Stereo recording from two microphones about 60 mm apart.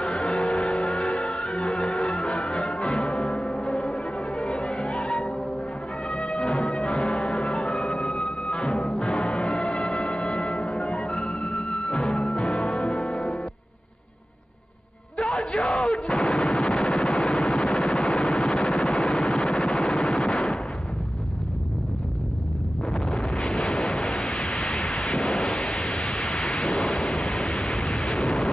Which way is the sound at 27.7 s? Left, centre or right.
Centre.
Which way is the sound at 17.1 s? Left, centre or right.
Centre.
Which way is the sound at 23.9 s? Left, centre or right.
Centre.